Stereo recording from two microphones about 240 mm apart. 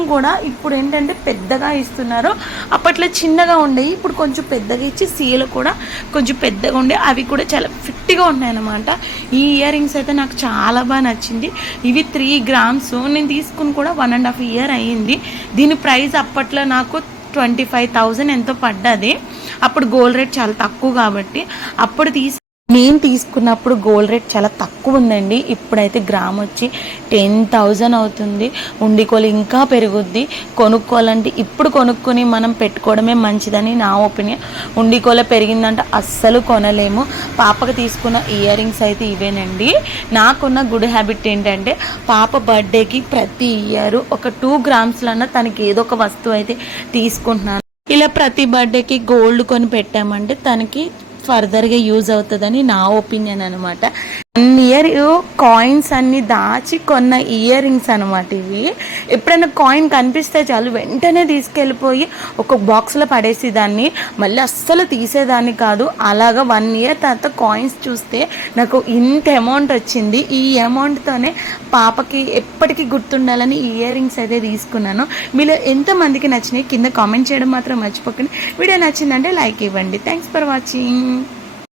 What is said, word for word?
కూడా ఇప్పుడు ఏంటంటే పెద్దగా ఇస్తున్నారు. అప్పట్లో చిన్నగా ఉండేవి, ఇప్పుడు కొంచెం పెద్దగా ఇచ్చి సీలు కూడా కొంచెం పెద్దగా ఉండే, అవి కూడా చాలా ఫిట్గా ఉన్నాయి అన్నమాట. ఈ ఇయర్ రింగ్స్ అయితే నాకు చాలా బాగా నచ్చింది. ఇవి త్రీ గ్రామ్స్ నేను తీసుకుని కూడా వన్ అండ్ హాఫ్ ఇయర్ అయ్యింది. దీని ప్రైస్ అప్పట్లో నాకు ట్వంటీ ఫైవ్ థౌజండ్ ఎంతో పడ్డది. అప్పుడు గోల్డ్ రేట్ చాలా తక్కువ కాబట్టి అప్పుడు తీసు నేను తీసుకున్నప్పుడు గోల్డ్ రేట్ చాలా తక్కువ ఉందండి. ఇప్పుడైతే గ్రామ్ వచ్చి టెన్ థౌజండ్ అవుతుంది. ఉండికోలు ఇంకా పెరుగుద్ది. కొనుక్కోవాలంటే ఇప్పుడు కొనుక్కొని మనం పెట్టుకోవడమే మంచిదని నా ఒపీనియన్. ఉండికోల పెరిగిందంటే అస్సలు కొనలేము. పాపకు తీసుకున్న ఇయర్ రింగ్స్ అయితే ఇవేనండి. నాకున్న గుడ్ హ్యాబిట్ ఏంటంటే పాప బర్త్డేకి ప్రతి ఇయర్ ఒక టూ గ్రామ్స్లన్నా తనకి ఏదో ఒక వస్తువు అయితే తీసుకుంటున్నాను. ఇలా ప్రతి బర్త్డేకి గోల్డ్ కొని పెట్టామంటే తనకి ఫర్దర్గా యూజ్ అవుతుందని నా ఒపీనియన్ అనమాట. వన్ ఇయర్ కాయిన్స్ అన్ని దాచి కొన్న ఇయర్ రింగ్స్ అనమాట ఇవి. ఎప్పుడైనా కాయిన్ కనిపిస్తే చాలు వెంటనే తీసుకెళ్ళిపోయి ఒక బాక్స్లో పడేసి దాన్ని మళ్ళీ అస్సలు తీసేదాన్ని కాదు. అలాగా వన్ ఇయర్ తర్వాత కాయిన్స్ చూస్తే నాకు ఇంత అమౌంట్ వచ్చింది. ఈ అమౌంట్తోనే పాపకి ఎప్పటికీ గుర్తుండాలని ఇయర్ రింగ్స్ అయితే తీసుకున్నాను. మీలో ఎంతమందికి నచ్చినాయి కింద కామెంట్ చేయడం మాత్రం మర్చిపోకండి. వీడియో నచ్చిందంటే లైక్ ఇవ్వండి. Thanks for watching.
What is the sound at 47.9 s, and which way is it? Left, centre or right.
A woman's voice, right.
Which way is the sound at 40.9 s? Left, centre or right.
Centre.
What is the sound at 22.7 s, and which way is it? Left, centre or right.
A woman's voice, right.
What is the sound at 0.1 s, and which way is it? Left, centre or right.
A woman's voice, centre.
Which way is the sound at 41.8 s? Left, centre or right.
Centre.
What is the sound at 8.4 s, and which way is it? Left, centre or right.
A woman's voice, centre.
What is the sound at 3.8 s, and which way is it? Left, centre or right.
A woman's voice, centre.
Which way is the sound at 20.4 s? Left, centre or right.
Centre.